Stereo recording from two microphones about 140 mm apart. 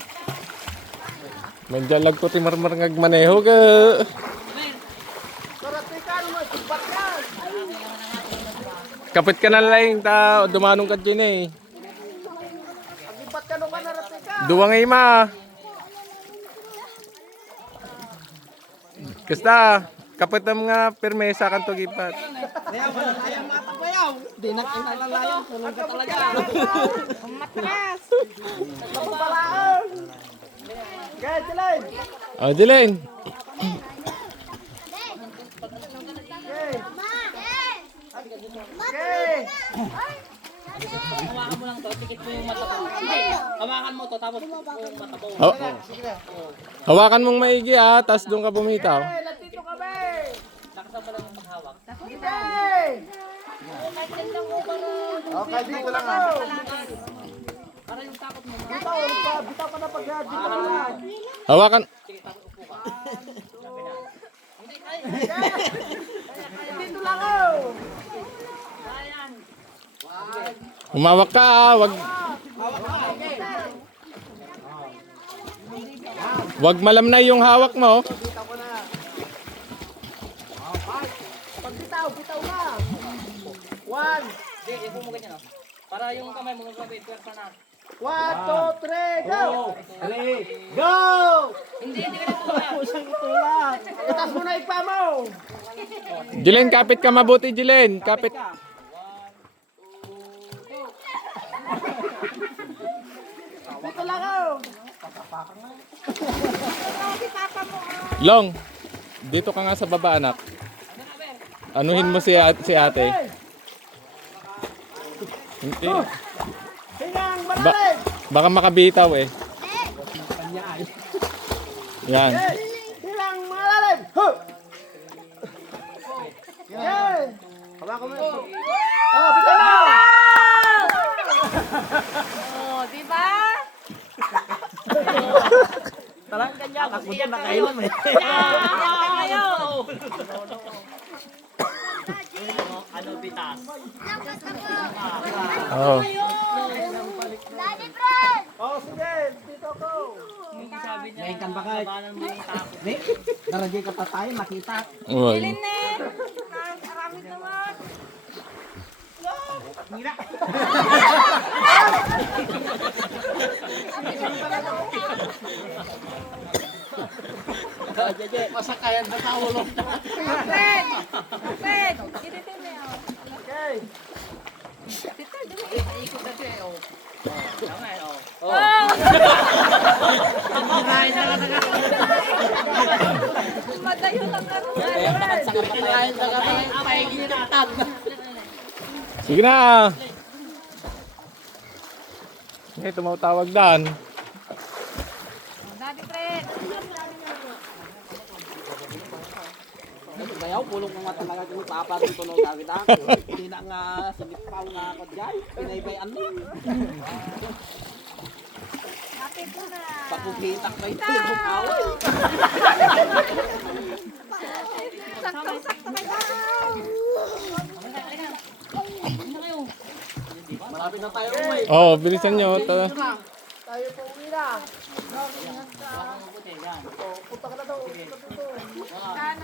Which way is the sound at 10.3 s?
35° right (ahead or behind).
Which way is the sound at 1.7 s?
45° right (ahead or behind).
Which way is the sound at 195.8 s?
15° right (ahead or behind).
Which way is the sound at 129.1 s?
5° right (ahead or behind).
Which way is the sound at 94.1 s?
Centre (ahead or behind).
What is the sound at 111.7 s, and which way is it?
Speech, 45° right (ahead or behind).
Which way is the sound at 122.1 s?
50° right (ahead or behind).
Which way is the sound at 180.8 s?
20° right (ahead or behind).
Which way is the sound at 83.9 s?
10° right (ahead or behind).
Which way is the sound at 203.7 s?
40° left (ahead or behind).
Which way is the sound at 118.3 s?
55° right (ahead or behind).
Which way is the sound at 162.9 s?
40° right (ahead or behind).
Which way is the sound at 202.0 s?
65° right (ahead or behind).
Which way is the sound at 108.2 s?
40° right (ahead or behind).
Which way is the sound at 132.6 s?
Centre (ahead or behind).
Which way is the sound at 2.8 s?
35° right (ahead or behind).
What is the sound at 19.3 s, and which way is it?
Speech, 20° right (ahead or behind).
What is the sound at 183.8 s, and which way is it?
Speech, 20° right (ahead or behind).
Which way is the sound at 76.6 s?
50° right (ahead or behind).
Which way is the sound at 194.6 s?
20° left (ahead or behind).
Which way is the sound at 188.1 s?
30° right (ahead or behind).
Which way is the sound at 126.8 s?
Centre (ahead or behind).